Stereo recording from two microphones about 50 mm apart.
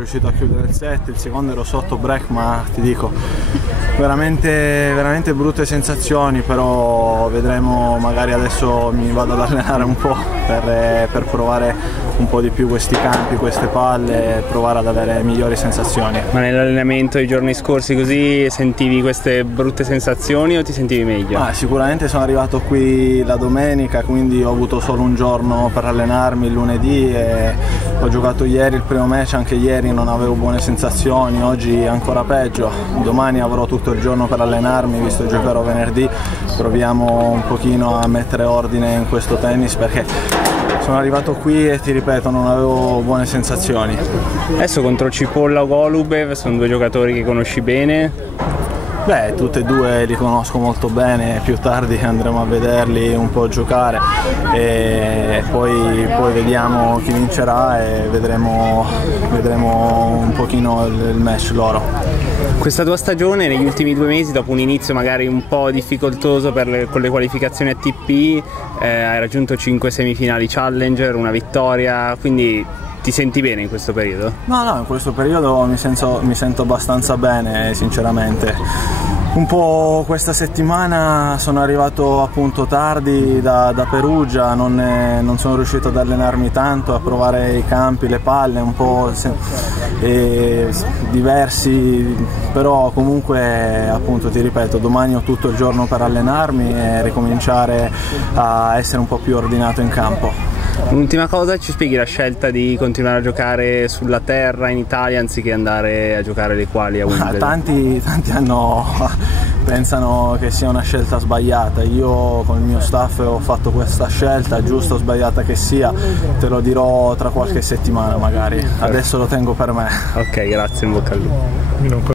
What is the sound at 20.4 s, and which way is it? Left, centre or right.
Speech, centre.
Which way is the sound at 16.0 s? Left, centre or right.
Right.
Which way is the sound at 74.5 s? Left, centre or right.
Right.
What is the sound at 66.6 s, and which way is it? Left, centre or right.
Speech, left.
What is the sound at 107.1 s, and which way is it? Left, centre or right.
Speech, right.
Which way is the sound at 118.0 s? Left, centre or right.
Right.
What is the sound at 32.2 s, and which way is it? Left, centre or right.
Speech, centre.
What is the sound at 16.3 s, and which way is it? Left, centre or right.
Speech, centre.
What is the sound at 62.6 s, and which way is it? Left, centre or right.
Speech, left.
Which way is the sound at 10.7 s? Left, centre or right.
Right.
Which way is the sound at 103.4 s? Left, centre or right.
Left.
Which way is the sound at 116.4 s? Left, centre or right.
Right.